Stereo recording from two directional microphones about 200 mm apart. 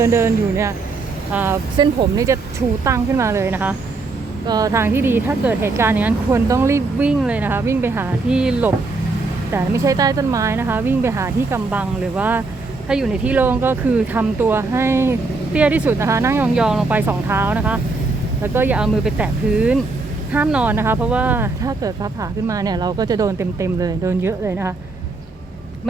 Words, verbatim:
เดินอยู่เนี่ยเส้นผมนี่จะชูตั้งขึ้นมาเลยนะคะก็ทางที่ดีถ้าเกิดเหตุการณ์อย่างนั้นควรต้องรีบวิ่งเลยนะคะวิ่งไปหาที่หลบแต่ไม่ใช่ใต้ต้นไม้นะคะวิ่งไปหาที่กำบังหรือว่าถ้าอยู่ในที่โล่งก็คือทำตัวให้เตี้ยที่สุดนะคะนั่งยองๆลงไปสองเท้านะคะแล้วก็อย่าเอามือไปแตะพื้นห้ามนอนนะคะเพราะว่าถ้าเกิดฟ้าผ่าขึ้นมาเนี่ยเราก็จะโดนเต็มๆเลยโดนเยอะเลยนะคะ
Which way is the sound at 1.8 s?
20° right (ahead or behind).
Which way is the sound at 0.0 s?
15° right (ahead or behind).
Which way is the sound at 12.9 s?
5° right (ahead or behind).